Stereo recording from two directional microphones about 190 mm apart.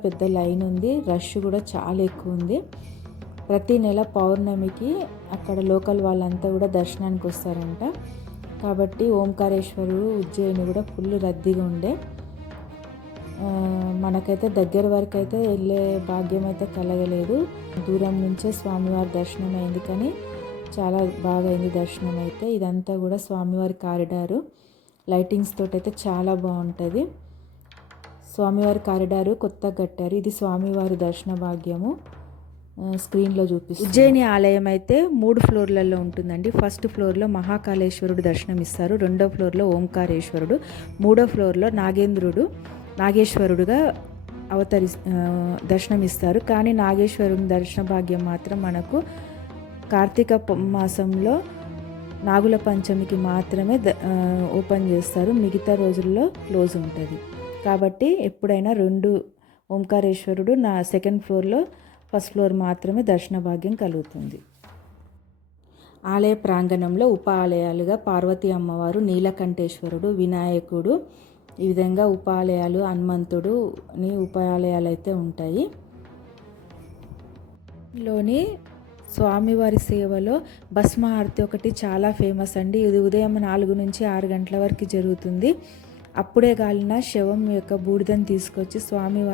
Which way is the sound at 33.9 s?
65° left (ahead or behind).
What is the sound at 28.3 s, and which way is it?
A woman's voice, 40° left (ahead or behind).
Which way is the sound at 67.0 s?
55° left (ahead or behind).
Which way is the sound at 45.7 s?
50° left (ahead or behind).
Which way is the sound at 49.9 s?
50° left (ahead or behind).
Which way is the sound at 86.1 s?
55° left (ahead or behind).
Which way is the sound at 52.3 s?
50° left (ahead or behind).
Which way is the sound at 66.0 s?
55° left (ahead or behind).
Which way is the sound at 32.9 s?
40° left (ahead or behind).